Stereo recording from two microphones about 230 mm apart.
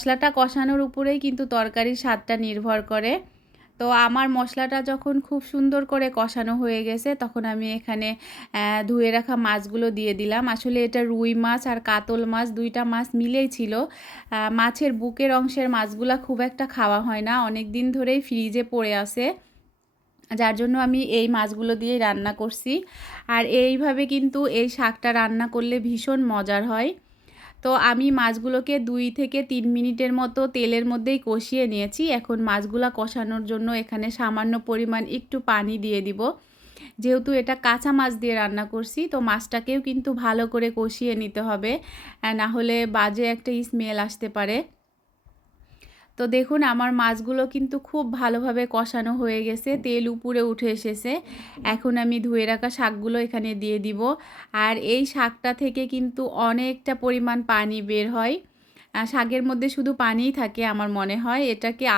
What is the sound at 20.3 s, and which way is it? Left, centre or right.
A woman's voice, centre.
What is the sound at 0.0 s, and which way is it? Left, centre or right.
A woman's voice, centre.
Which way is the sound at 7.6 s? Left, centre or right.
Left.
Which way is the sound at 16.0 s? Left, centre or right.
Left.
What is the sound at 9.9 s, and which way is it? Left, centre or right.
A woman's voice, left.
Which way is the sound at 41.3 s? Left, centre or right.
Centre.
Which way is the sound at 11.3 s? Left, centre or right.
Centre.